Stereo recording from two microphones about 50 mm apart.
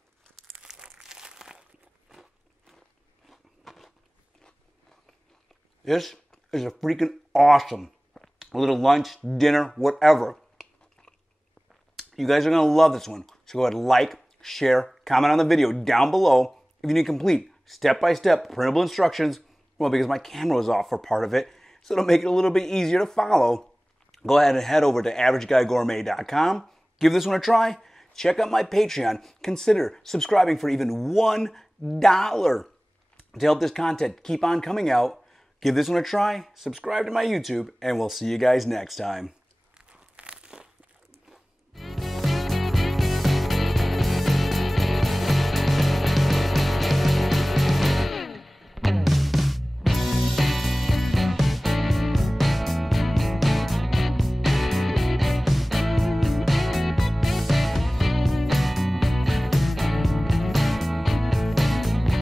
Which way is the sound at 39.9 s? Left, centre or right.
Right.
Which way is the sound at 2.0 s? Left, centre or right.
Centre.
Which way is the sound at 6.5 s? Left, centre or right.
Centre.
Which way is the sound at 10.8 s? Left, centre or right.
Centre.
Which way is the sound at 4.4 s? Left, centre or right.
Centre.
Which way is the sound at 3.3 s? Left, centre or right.
Centre.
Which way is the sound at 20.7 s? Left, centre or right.
Centre.